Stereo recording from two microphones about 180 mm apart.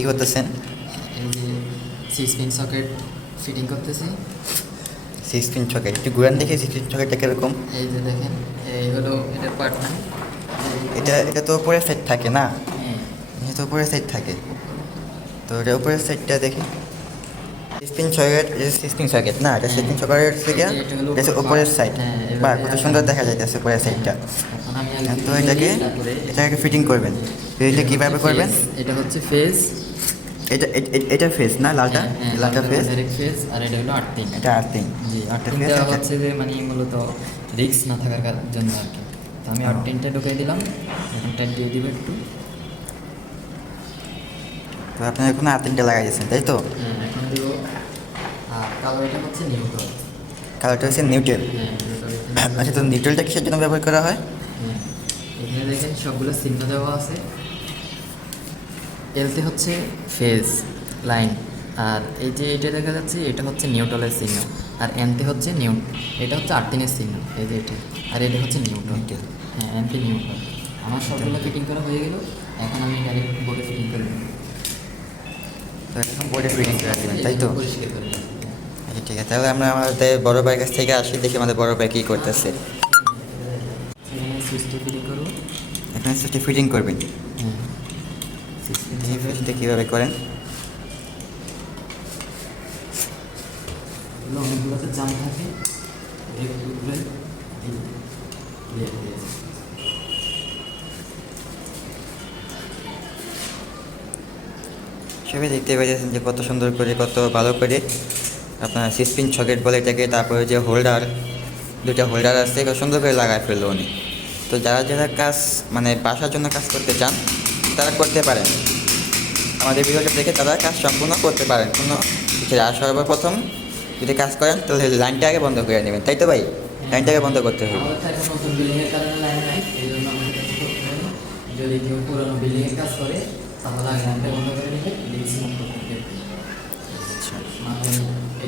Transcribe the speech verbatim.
কি হতেছেন? এই যে সিক্স পিন সকেট ফিটিং করতেছি। সিক্স পিন সকেট একটু ঘুরান দেখে, সিক্স পিন সকেটটা কীরকম? এই যে দেখেন, এই হলো এটার পার্ট না, এটা এটা তো উপরে সাইড থাকে না? হ্যাঁ, এটা তো উপরে সাইড থাকে। তো এটা উপরের সাইডটা দেখি, সিক্স পিন সকেট, এটা সিক্স পিন সকেট না, এটা সিক্স পিন সকেটের থেকে এটা উপরের সাইড। বা কত সুন্দর দেখা যাইতেছে উপরের সাইডটা। তো এটাকে এটাকে ফিটিং করবেন। এটা কীভাবে করবেন? এটা হচ্ছে ফেজ, এটা এটা ফেজ না, লালটা লালটা ফেজ, ফেজ আর এটা হলো আর্থিং। এটা আর্থিং, জি। আর্থিংটা হচ্ছে যে মানে মূলত রিস্ক না থাকার জন্য আর কি। তো আমি আর্থিংটা ঢুকিয়ে দিলাম, এখন টাইট দিয়ে দিব একটু। তো আপনি এখন আর্থিংটা লাগাই দিয়েছেন, তাই তো? হ্যাঁ, এখন দিব। আর কালারটা হচ্ছে নিউট্রাল, কালারটা হচ্ছে নিউট্রাল। হ্যাঁ, আচ্ছা। তো নিউট্রালটা কিসের জন্য ব্যবহার করা হয়? হ্যাঁ, এখানে দেখেন সবগুলো চিহ্ন দেওয়া আছে। এলতে হচ্ছে ফেজ লাইন, আর এই যে এটা দেখা যাচ্ছে এটা হচ্ছে নিউট্রালের চিহ্ন, আর এনতে হচ্ছে নিউ, এটা হচ্ছে আর্থিংয়ের চিহ্ন, এই যে এটা, আর এটা হচ্ছে নিউট্রাল। হ্যাঁ, এনতে নিউট্রাল। আমার সবগুলো ফিটিং করা হয়ে গেল, এখন আমি ডাইরেক্ট বোর্ডে ফিটিং করে নেব। তো এখন বোর্ডে ফিটিং করে দেবেন, তাই তো? আচ্ছা, ঠিক আছে। তাহলে আমরা আমাদের বড় ভাইয়ের কাছ থেকে আসি, দেখি আমাদের বড় ভাই কী করতেছে। সুইচটি ফিটিং করব, এখানে সুইচটি ফিটিং করবেন। হ্যাঁ, সুইচটা কীভাবে করেন? অনেকগুলোতে জাম থাকে, সবাই দেখতে পাচ্ছেন যে কত সুন্দর করে, কত ভালো করে আপনার সিক্স পিন সকেট বলে এটাকে। তারপরে যে হোল্ডার, দুটা হোল্ডার আছে, কত সুন্দর করে লাগায় ফেললো উনি। তো যারা যারা কাজ মানে বাসার জন্য কাজ করতে চান তারা করতে পারেন, আমাদের ভিডিওটা দেখে তারা কাজ সম্পূর্ণ করতে পারেন, কোনো কিছু। আর সর্বপ্রথম যদি কাজ করেন তাহলে লাইনটা আগে বন্ধ করে নেবেন, তাই তো ভাই? লাইনটাকে বন্ধ করতে হবে। যদি কেউ পুরোনো বিল্ডিংয়ের কাজ করে তাহলে লাইনটা বন্ধ করে নেবেন।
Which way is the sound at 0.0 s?
Centre (ahead or behind).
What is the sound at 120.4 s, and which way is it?
A man's voice, centre (ahead or behind).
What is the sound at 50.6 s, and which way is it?
Speech, centre (ahead or behind).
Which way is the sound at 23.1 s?
5° right (ahead or behind).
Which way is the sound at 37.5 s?
40° right (ahead or behind).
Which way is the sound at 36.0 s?
35° right (ahead or behind).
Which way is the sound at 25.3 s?
5° right (ahead or behind).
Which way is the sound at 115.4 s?
Centre (ahead or behind).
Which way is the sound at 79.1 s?
Centre (ahead or behind).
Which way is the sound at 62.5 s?
10° right (ahead or behind).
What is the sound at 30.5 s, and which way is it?
A man's voice, 10° left (ahead or behind).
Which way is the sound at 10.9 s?
Centre (ahead or behind).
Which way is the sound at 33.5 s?
35° right (ahead or behind).